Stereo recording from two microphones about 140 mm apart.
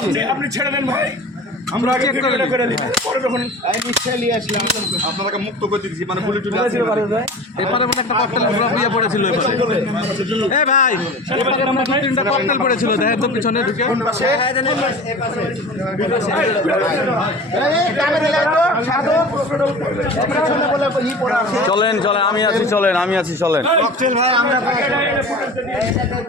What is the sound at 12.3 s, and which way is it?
A man's voice, 70° left (ahead or behind).